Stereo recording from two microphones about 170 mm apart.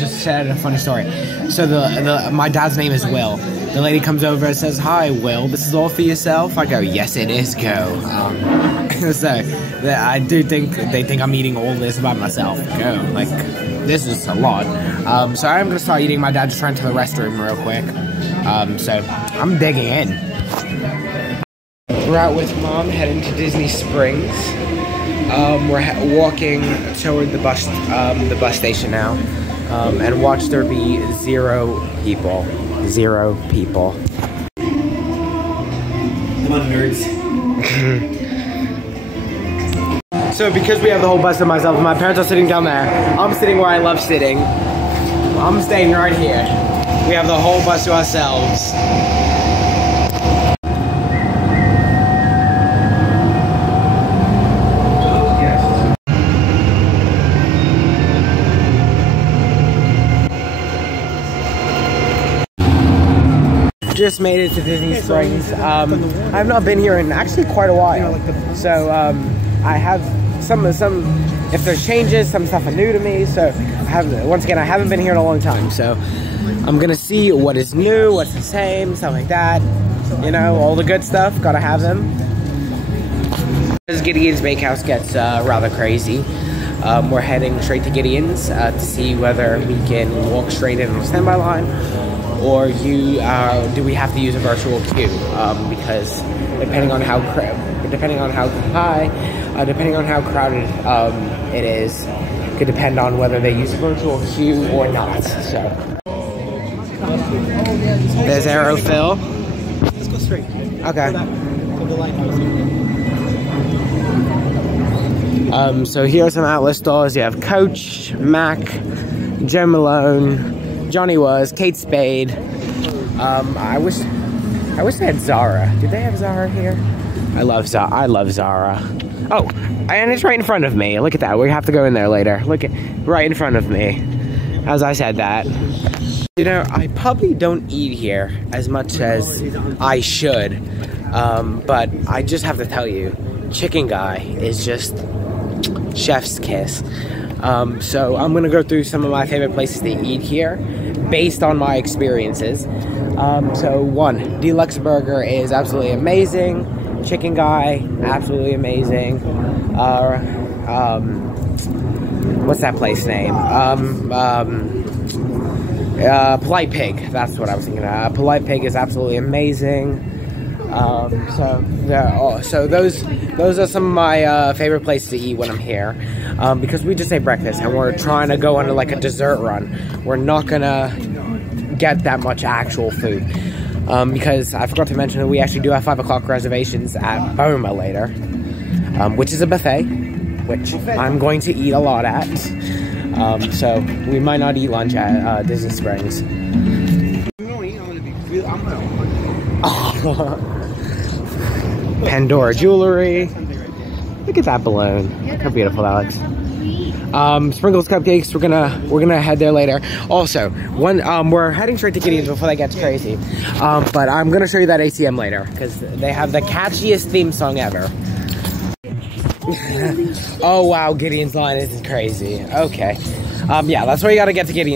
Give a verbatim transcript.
Just said a funny story. So the, the my dad's name is Will. The lady comes over and says, "Hi, Will. This is all for yourself." I go, "Yes, it is. Go." Um, so I do think they think I'm eating all this by myself. Go. Like, this is a lot. Um, so I'm gonna start eating. My dad just ran to the restroom real quick. Um, so I'm digging in. We're out with Mom heading to Disney Springs. Um, we're ha walking toward the bus um, the bus station now. Um, and watch there be zero people. Zero people. Come on, nerds. So because we have the whole bus to myself, my parents are sitting down there. I'm sitting where I love sitting. I'm staying right here. We have the whole bus to ourselves. Just made it to Disney Springs. Um, I've not been here in actually quite a while, so um, I have some some. If there's changes, some stuff are new to me. So I have once again I haven't been here in a long time. So I'm gonna see what is new, what's the same, stuff like that. You know, all the good stuff. Gotta have them. As Gideon's Bakehouse gets uh, rather crazy. Um, we're heading straight to Gideon's uh, to see whether we can walk straight in on the standby line. Or you uh, do we have to use a virtual queue? Um, because depending on how depending on how high, uh, depending on how crowded um, it is, could depend on whether they use a virtual queue or not. So there's Aerophil. Let's go straight. Okay. Um, so here are some outlet stores. You have Coach, Mac, Joe Malone, Johnny Was, Kate Spade. Um, I wish, I wish they had Zara. Did they have Zara here? I love Zara. I love Zara. Oh, and it's right in front of me. Look at that. We have to go in there later. Look at right in front of me. As I said that. You know, I probably don't eat here as much as I should. Um, but I just have to tell you, Chicken Guy is just chef's kiss. Um, so I'm gonna go through some of my favorite places to eat here based on my experiences. Um, so one, Deluxe Burger is absolutely amazing. Chicken Guy, absolutely amazing. Uh, um, what's that place name? Um, um, uh, Polite Pig, that's what I was thinking of. Uh, Polite Pig is absolutely amazing. Um, so, oh, so those those are some of my uh, favorite places to eat when I'm here, um, because we just ate breakfast and we're trying to go on a, like a dessert run. We're not gonna get that much actual food, um, because I forgot to mention that we actually do have five o'clock reservations at Boma later, um, which is a buffet, which I'm going to eat a lot at. Um, so we might not eat lunch at uh, Disney Springs. Pandora Jewelry. Look at that balloon. Look how beautiful that looks. Um, Sprinkles Cupcakes. We're gonna we're gonna head there later. Also, one um, we're heading straight to Gideon's before that gets crazy. Um, but I'm gonna show you that A T M later because they have the catchiest theme song ever. Oh wow, Gideon's line is crazy. Okay. Um, yeah, that's why you gotta get to Gideon's.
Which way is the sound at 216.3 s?
15° right (ahead or behind).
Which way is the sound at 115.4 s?
30° left (ahead or behind).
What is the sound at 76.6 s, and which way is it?
Speech, 30° left (ahead or behind).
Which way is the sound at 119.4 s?
20° left (ahead or behind).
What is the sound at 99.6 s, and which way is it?
Speech, 10° left (ahead or behind).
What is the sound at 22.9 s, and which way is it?
Speech, 5° right (ahead or behind).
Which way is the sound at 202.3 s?
Centre (ahead or behind).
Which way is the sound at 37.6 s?
10° left (ahead or behind).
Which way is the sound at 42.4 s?
5° right (ahead or behind).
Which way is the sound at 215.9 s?
5° left (ahead or behind).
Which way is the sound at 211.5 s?
35° left (ahead or behind).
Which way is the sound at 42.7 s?
10° left (ahead or behind).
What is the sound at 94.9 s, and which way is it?
Speech, centre (ahead or behind).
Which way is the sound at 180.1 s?
Centre (ahead or behind).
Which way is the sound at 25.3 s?
5° left (ahead or behind).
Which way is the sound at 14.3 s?
15° left (ahead or behind).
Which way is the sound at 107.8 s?
20° left (ahead or behind).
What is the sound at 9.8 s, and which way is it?
Speech, 10° right (ahead or behind).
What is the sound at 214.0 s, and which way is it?
Speech, 20° right (ahead or behind).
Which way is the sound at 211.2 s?
15° left (ahead or behind).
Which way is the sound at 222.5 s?
Centre (ahead or behind).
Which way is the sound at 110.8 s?
15° left (ahead or behind).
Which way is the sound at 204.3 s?
15° left (ahead or behind).